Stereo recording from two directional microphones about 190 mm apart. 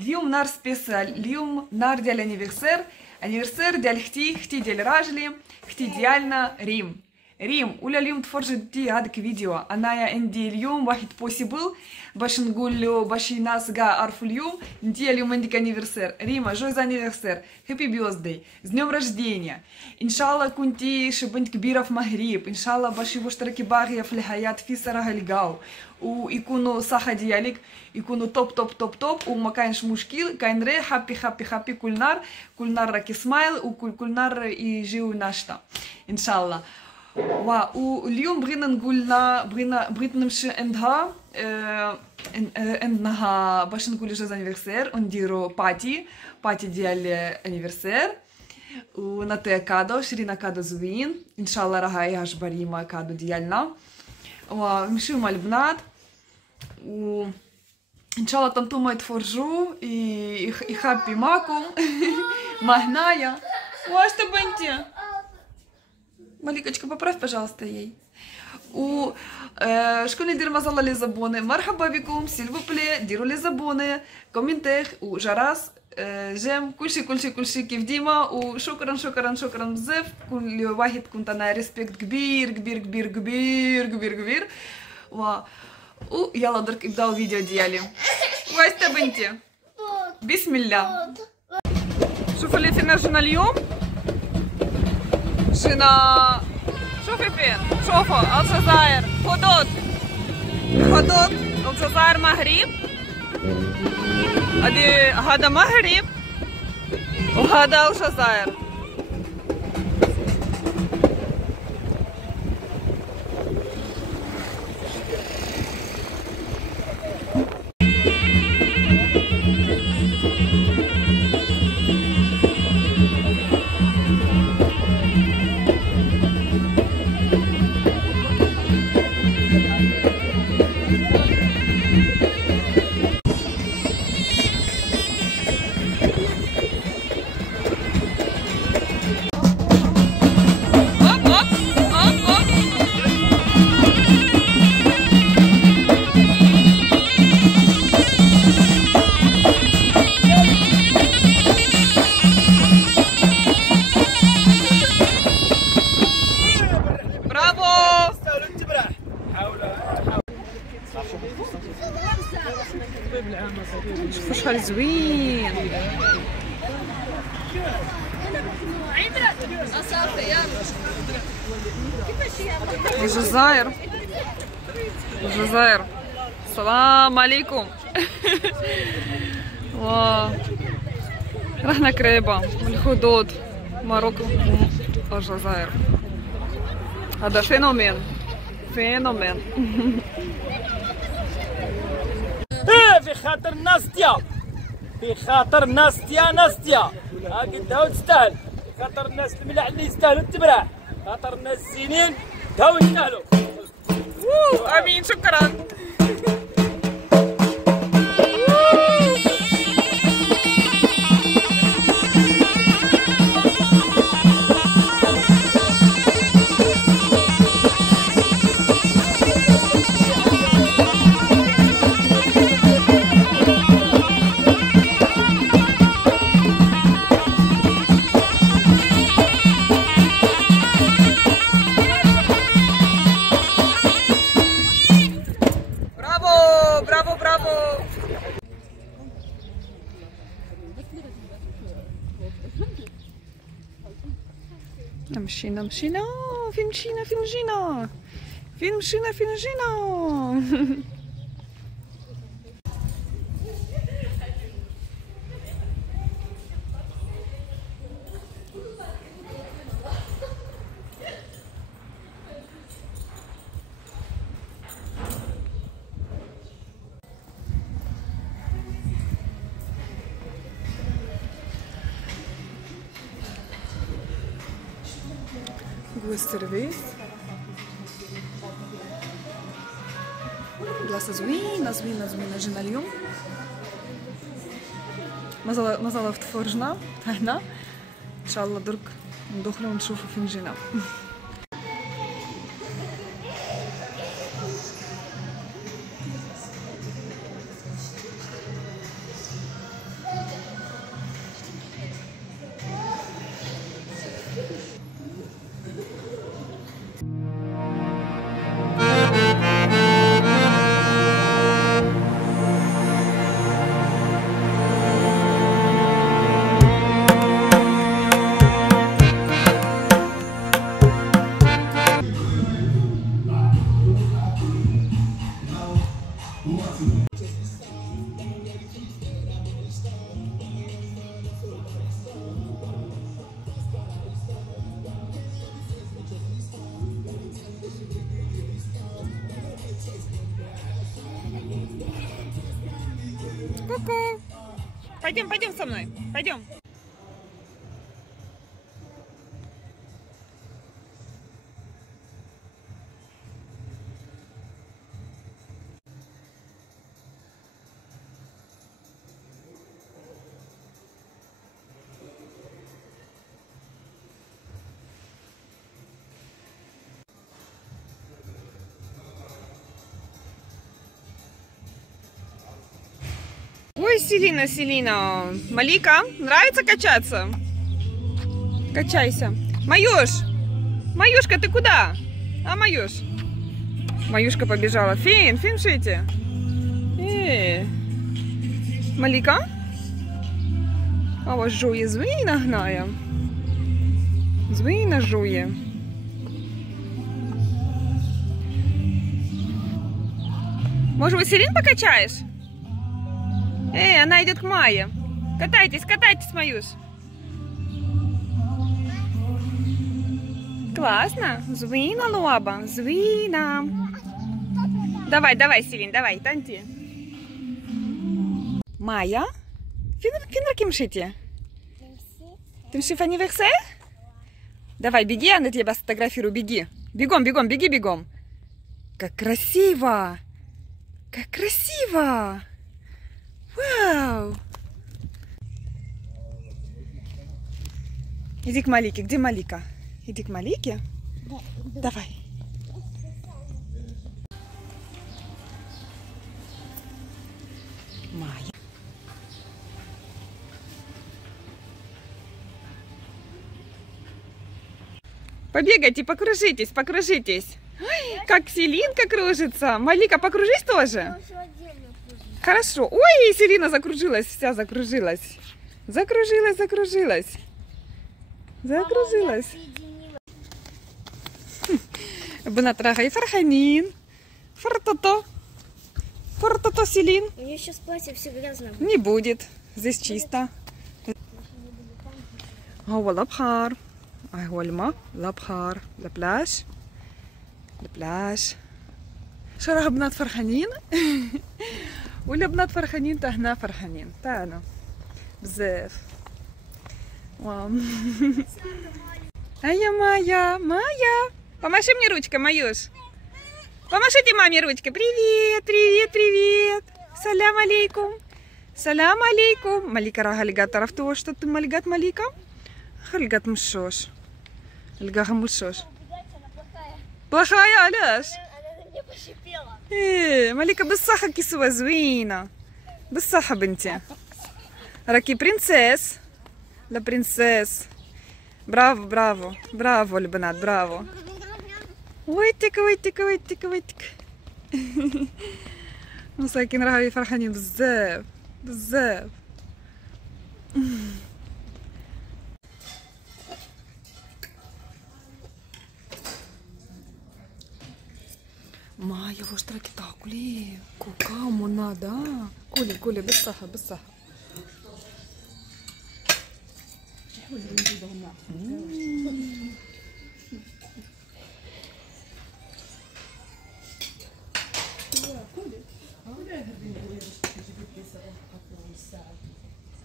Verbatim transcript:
اليوم نهار سبيسيال، اليوم نهار ديال انيفرسير، انيفرسير ديال اختي، اختي ديال راجلي، اختي ديالنا ريم. ريم ولا اليوم تفرجت دي هذاك الفيديو، انايا عندي اليوم واحد بوسيبل باش نقول له باش الناس كاع عرفوا اليوم انت اليوم عندك انيفرسير. ريما جوز انيفرسير، هابي بيرثداي، زنيوم رجدينيا. ان شاء الله كنتي شي بنت كبيره في المغرب، ان شاء الله باش واش راكي باغيه في الحياه في صراحه لقاو ويكونوا الصحه ديالك يكونوا توب توب توب توب وما كاينش مشكل، كاين ري حابي حابي حابي كل نهار كل نهار راكي سمايل وكل كل نهار يجيو ناشطه ان شاء الله. واليوم بغينا نقول لها بغينا بغيت نمشي عندها آه عندها باش نقولوا جوز انيفرسير ونديروا باتي باتي ديال انيفرسير ونعطيها كادو. شرينا كادو زوين ان شاء الله راه يعجب ريما كادو ديالنا. ونمشيو مع البنات و ان شاء الله طنطوما يتفرجوا يخبي معكم ما هنايا. واش تبنتي مالكتك ببرف пожалуйста ей. و شكون يدير مازال لي زابوني مرحبا بكم سيل فو بلي ديروا لي زابوني كومنتير وجرس جيم كلشي كلشي كلشي كيف ديما. وشكرا شكرا شكرا بزاف كل واحد كنت انا ريسبكت كبير كبير كبير كبير كبير كبير و و يلا درك نبداو الفيديو ديالي. واش تا بنتي بسم الله. شوفوا اللي فينا جينا اليوم جينا شوفي فين شوفوا الجزائر حدود حدود الجزائر مغرب. هادي هذا مغرب وهذا الجزائر. شوفوا شحال زوين. الجزائر الجزائر السلام عليكم. واو رحنا قريبه من الحدود ماروكو والجزائر. هذا فينومين فينومين. في خاطر ناستيا في خاطر ناستيا ناستيا ها قدها تستاهل. في خاطر الناس الملاح اللي يستاهلوا التبراح، خاطر الناس الزينين داو يستاهلوا. امين شكرا. مشينا مشينا فين مشينا فين جينا فين مشينا فين جينا. السيرفيس بلاصه زوينه زوينه زوينه. جينا اليوم مازال مازال تفرجنا هنا ان شاء الله درك ندخلو ونشوفو فين جينا. Ку-ку. Пойдем, пойдем со мной. Пойдем. Ой, Селина, Селина. Малика, нравится качаться? Качайся. Маюш! Маюшка, ты куда? А, Маюш? Маюшка побежала. Фин, Фин, шите. Э, Малика? А ось жує, звіна гнає. Звіна жує. Может, Василин покачаешь? Эй, она идет к Майе. Катайтесь, катайтесь, Маюш. Классно. Звина, Луаба, звина. Давай, давай, Селин, давай, танти. Майя? Финер кем шите? Ты шиф анниверсер? Давай, беги, я на тебя сфотографирую, беги. Бегом, бегом, беги, бегом. Как красиво. Как красиво. Вау! Иди к Малике. Где Малика? Иди к Малике. Давай. Майя. Побегайте, покружитесь, покружитесь. Ой, как Селинка кружится. Малика, покружись тоже. Хорошо. Ой, Селина закружилась, вся закружилась. Закружилась, закружилась. Закружилась. Бнатрагай фарханин. Фартото. Фартото, Селин. У нее сейчас платье все грязно. Не будет. Здесь чисто. هو البحر. هو الماء. البحر. البلاج. البلاج. شو راه بنات فرحانين؟ ولا بنات فرحانين تا هنا فرحانين تاعنا بزاف. واو. هيا Майя, Майя. Помаши мне ручкой, Маюш. Помашите маме ручкой. Привет, привет, привет. Салям алейкум. Салям алейкум. Малика рага лигат тарафту, что ты малигат Малика? Халигат мушош. Лигага мушош. Плохая, Аляш? ايه مالكة بالصحة كسوة زوينة بالصحة بنتي راكي برنسيس لا برنسيس برافو برافو برافو البنات برافو ويتك ويتك ويتك ويتك مساكين راهو فرحانين بزاف بزاف Майя, وش تراكي تاكلي كوكاو منادا كولي كولي بالصحة بالصحة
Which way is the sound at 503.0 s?
10° right (ahead or behind).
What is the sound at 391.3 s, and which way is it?
Speech, 5° left (ahead or behind).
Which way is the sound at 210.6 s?
20° right (ahead or behind).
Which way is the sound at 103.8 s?
5° right (ahead or behind).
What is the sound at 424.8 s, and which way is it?
Speech, centre (ahead or behind).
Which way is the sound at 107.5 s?
5° left (ahead or behind).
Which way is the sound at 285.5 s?
10° left (ahead or behind).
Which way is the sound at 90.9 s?
15° right (ahead or behind).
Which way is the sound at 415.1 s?
5° left (ahead or behind).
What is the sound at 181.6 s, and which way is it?
Speech, 10° left (ahead or behind).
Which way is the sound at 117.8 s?
35° left (ahead or behind).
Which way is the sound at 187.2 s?
10° left (ahead or behind).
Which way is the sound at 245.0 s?
Centre (ahead or behind).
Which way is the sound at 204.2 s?
10° left (ahead or behind).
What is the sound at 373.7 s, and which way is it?
A woman's voice, centre (ahead or behind).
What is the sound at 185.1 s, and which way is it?
Speech, 5° left (ahead or behind).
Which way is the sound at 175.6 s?
10° left (ahead or behind).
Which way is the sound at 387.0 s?
25° left (ahead or behind).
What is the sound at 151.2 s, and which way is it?
Music, 5° left (ahead or behind).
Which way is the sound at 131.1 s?
55° left (ahead or behind).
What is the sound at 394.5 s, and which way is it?
Speech, 5° left (ahead or behind).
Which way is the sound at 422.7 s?
5° right (ahead or behind).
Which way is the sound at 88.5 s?
Centre (ahead or behind).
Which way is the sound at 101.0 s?
15° left (ahead or behind).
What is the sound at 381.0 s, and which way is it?
Speech, 5° left (ahead or behind).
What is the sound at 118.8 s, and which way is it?
Music, 30° left (ahead or behind).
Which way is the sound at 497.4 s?
5° left (ahead or behind).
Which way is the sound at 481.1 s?
5° left (ahead or behind).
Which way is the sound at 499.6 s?
5° left (ahead or behind).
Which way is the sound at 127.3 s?
50° left (ahead or behind).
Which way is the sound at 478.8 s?
Centre (ahead or behind).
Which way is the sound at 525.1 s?
10° left (ahead or behind).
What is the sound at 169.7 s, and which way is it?
Speech, 55° left (ahead or behind).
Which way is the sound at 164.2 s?
15° left (ahead or behind).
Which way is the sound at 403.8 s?
15° left (ahead or behind).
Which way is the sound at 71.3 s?
Centre (ahead or behind).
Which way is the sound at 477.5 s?
60° left (ahead or behind).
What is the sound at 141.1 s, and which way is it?
Music, 5° left (ahead or behind).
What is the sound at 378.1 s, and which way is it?
Music, 5° right (ahead or behind).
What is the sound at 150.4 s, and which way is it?
Music, 5° right (ahead or behind).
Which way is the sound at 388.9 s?
15° left (ahead or behind).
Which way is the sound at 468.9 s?
10° left (ahead or behind).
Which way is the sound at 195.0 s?
30° left (ahead or behind).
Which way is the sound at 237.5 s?
10° left (ahead or behind).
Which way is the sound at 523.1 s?
10° left (ahead or behind).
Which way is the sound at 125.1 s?
40° left (ahead or behind).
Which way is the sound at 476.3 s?
10° left (ahead or behind).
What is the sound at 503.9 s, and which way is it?
A woman's voice, 5° left (ahead or behind).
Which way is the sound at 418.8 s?
Centre (ahead or behind).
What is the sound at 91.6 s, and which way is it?
Music, centre (ahead or behind).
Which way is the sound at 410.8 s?
10° left (ahead or behind).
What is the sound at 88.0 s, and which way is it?
Speech, 30° right (ahead or behind).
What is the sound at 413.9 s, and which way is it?
Music, 15° right (ahead or behind).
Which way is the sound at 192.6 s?
25° left (ahead or behind).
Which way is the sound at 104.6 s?
5° left (ahead or behind).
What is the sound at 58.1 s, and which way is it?
A woman's voice, 5° left (ahead or behind).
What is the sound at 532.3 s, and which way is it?
Speech, 5° left (ahead or behind).